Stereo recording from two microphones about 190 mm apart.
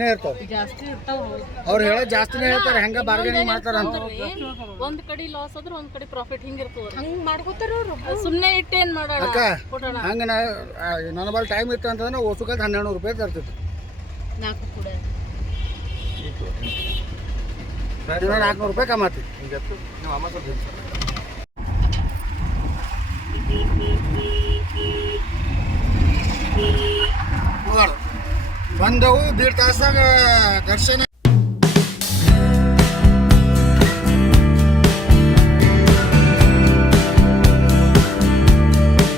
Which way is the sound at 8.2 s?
15° left (ahead or behind).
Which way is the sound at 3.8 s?
20° left (ahead or behind).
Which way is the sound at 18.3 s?
10° right (ahead or behind).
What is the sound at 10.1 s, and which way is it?
Speech, 15° right (ahead or behind).